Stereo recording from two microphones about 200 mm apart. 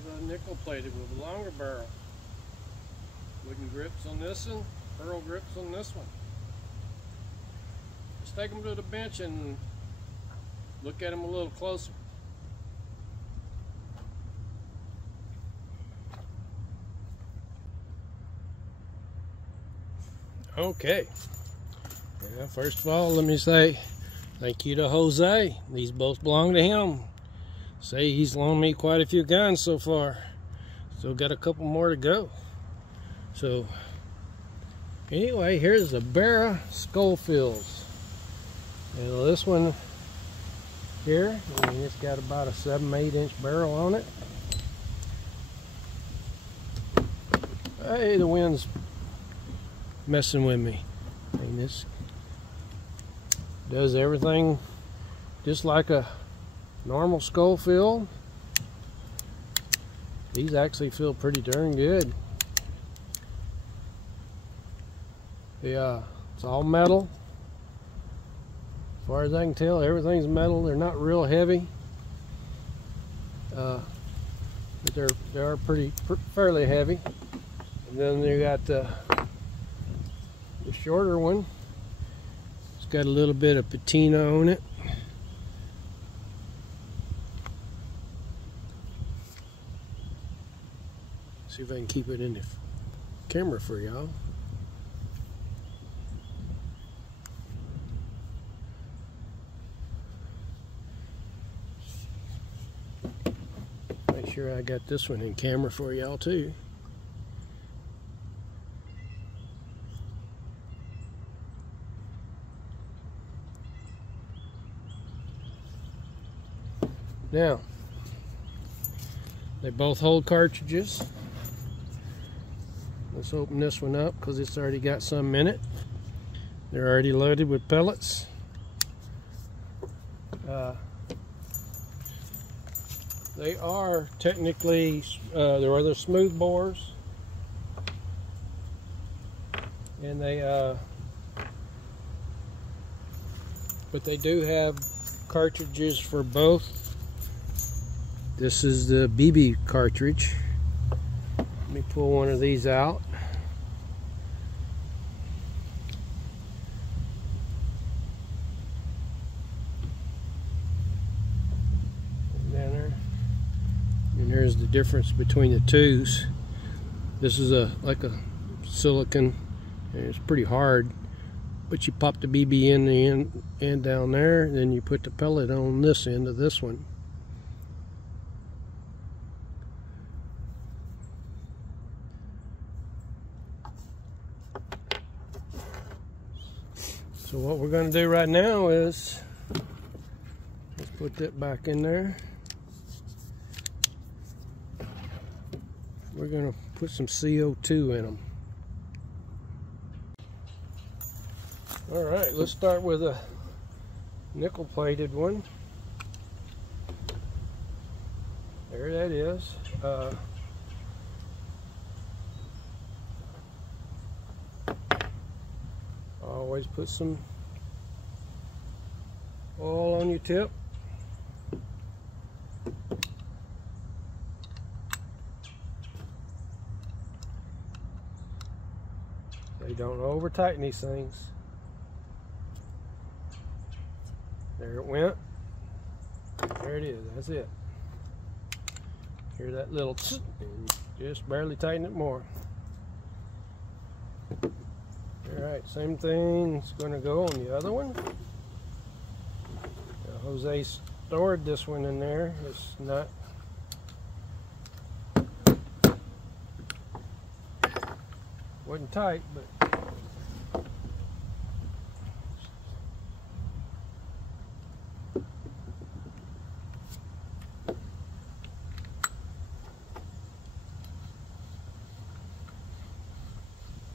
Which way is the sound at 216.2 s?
20° right (ahead or behind).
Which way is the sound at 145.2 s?
20° left (ahead or behind).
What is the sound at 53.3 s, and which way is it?
Speech, 20° left (ahead or behind).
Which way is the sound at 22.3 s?
20° left (ahead or behind).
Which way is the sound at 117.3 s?
20° left (ahead or behind).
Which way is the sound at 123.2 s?
15° left (ahead or behind).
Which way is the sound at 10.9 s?
5° left (ahead or behind).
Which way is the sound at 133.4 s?
15° right (ahead or behind).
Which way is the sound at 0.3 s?
Centre (ahead or behind).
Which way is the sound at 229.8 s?
15° right (ahead or behind).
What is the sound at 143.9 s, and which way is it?
Speech, 25° right (ahead or behind).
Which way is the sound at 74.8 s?
20° left (ahead or behind).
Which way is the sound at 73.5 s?
20° left (ahead or behind).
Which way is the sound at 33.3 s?
35° left (ahead or behind).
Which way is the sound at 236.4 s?
10° left (ahead or behind).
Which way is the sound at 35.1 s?
35° left (ahead or behind).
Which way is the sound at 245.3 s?
20° right (ahead or behind).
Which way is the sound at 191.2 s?
15° left (ahead or behind).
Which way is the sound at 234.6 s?
10° right (ahead or behind).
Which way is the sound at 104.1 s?
15° left (ahead or behind).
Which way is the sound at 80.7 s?
15° left (ahead or behind).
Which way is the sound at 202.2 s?
20° right (ahead or behind).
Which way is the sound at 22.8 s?
25° left (ahead or behind).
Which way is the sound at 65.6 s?
25° left (ahead or behind).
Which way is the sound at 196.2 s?
20° left (ahead or behind).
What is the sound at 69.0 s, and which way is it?
Speech, 20° left (ahead or behind).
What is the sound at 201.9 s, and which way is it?
Speech, 30° right (ahead or behind).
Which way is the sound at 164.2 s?
20° left (ahead or behind).